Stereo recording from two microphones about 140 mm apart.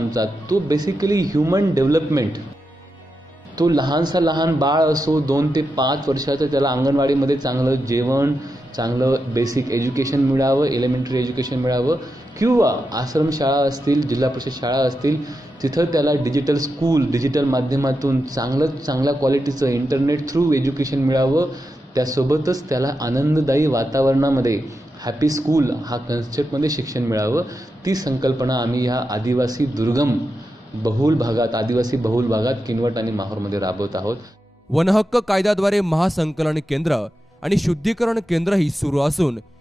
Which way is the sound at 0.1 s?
25° right (ahead or behind).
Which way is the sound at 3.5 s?
30° right (ahead or behind).